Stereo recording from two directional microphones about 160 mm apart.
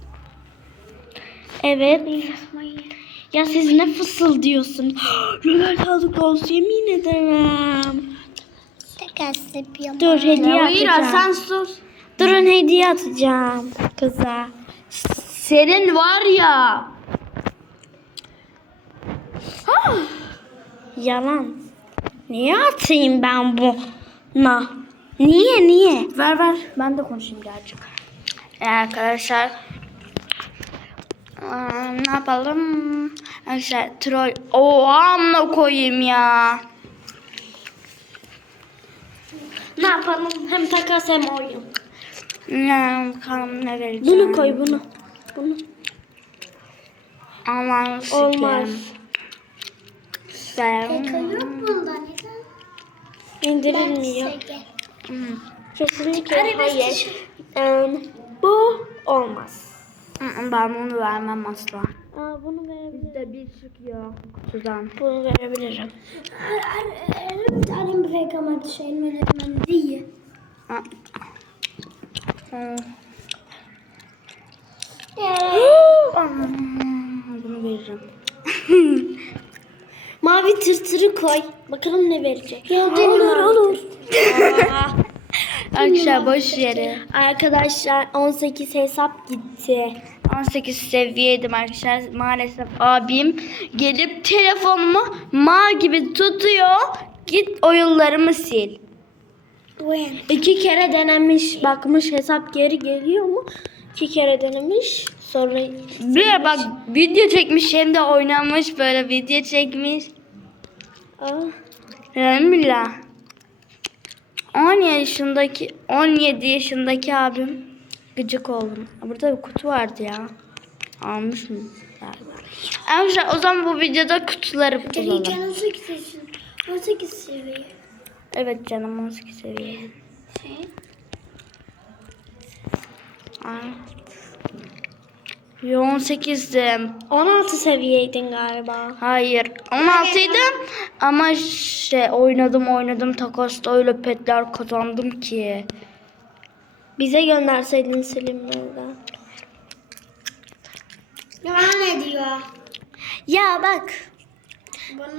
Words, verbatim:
Evet. Ya siz ne fısıldıyorsun? Römer aldık olsun yemin ederim. Dur hediye atacağım. Sen sus. Durun hediye atacağım kıza. Senin var ya. Yalan. Niye atayım ben buna? Niye niye? Ver ver. Ben de konuşayım birazcık. Ee, arkadaşlar. Ee, ne yapalım? Arkadaşlar troll. Oha amına koyayım ya. Ne yapalım? Hem takas hem oyun. Ne bakalım ne vereceğim. Bunu koy bunu. Bunu. Aman sikeyim. Olmaz. Peki yok bunda neden? İndirilmiyor. Hmm. Kesinlikle hayır. Um, bu olmaz. Ben bunu vermem asla. Aa, bunu verebilirim. Bizde bir çıkıyor. Şuradan. Bunu verebilirim. Bir tane bir reklam şeyin öğretmeni değil. Bunu veririm. Mavi tırtırı koy. Bakalım ne verecek. Ya, olur olur. Arkadaşlar boş yere. Arkadaşlar on sekiz hesap gitti. on sekiz seviyeydim arkadaşlar. Maalesef abim gelip telefonumu ma gibi tutuyor. Git oyunlarımı sil. İki kere denemiş. Bakmış hesap geri geliyor mu? İki kere denemiş. Sonra bir bak video çekmiş hem de oynamış böyle video çekmiş. Elhamdülillah. on yaşındaki on yedi yaşındaki abim gıcık oldum. Burada bir kutu vardı ya. Almış mı? Arkadaşlar o zaman bu videoda kutuları bulalım. on sekiz yaşında. on sekiz seviye. Evet canım on sekiz seviye. Şey. Yo on sekizdim. on altı seviyeydin galiba. Hayır. on altıydım ama şey oynadım oynadım takasta öyle petler kazandım ki. Bize gönderseydin silinmeden. Ya ne diyor? Ya bak. Bana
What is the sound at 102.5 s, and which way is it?
A woman's voice, 35° left (ahead or behind).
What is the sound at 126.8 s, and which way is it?
Speech, 75° right (ahead or behind).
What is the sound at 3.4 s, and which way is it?
A woman's voice, 15° left (ahead or behind).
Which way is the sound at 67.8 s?
40° right (ahead or behind).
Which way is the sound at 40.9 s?
35° left (ahead or behind).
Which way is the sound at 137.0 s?
40° left (ahead or behind).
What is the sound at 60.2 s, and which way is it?
A woman's voice, 20° right (ahead or behind).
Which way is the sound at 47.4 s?
5° left (ahead or behind).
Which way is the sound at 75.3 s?
5° right (ahead or behind).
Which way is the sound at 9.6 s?
10° right (ahead or behind).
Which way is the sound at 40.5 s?
25° left (ahead or behind).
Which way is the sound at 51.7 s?
55° right (ahead or behind).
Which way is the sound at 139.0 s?
5° left (ahead or behind).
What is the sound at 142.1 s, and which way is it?
Speech, 10° left (ahead or behind).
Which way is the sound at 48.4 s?
35° left (ahead or behind).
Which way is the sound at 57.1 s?
15° left (ahead or behind).